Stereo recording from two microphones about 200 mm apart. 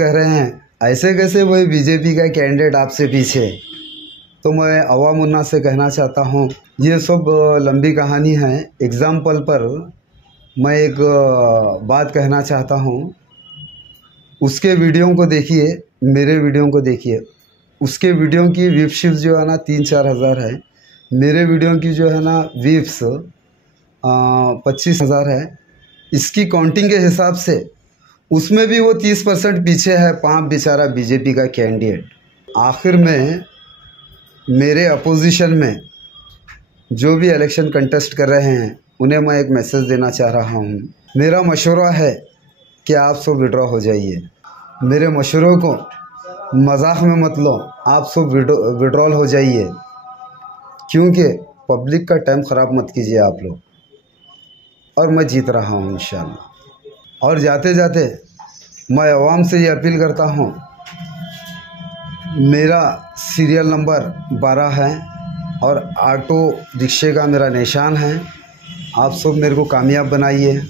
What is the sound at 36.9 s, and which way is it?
Speech, 45° right (ahead or behind).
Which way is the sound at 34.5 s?
45° right (ahead or behind).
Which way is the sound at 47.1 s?
50° right (ahead or behind).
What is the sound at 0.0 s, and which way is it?
Speech, 50° right (ahead or behind).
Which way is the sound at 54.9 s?
50° right (ahead or behind).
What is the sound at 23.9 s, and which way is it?
Speech, 50° right (ahead or behind).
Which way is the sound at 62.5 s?
50° right (ahead or behind).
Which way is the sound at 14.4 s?
45° right (ahead or behind).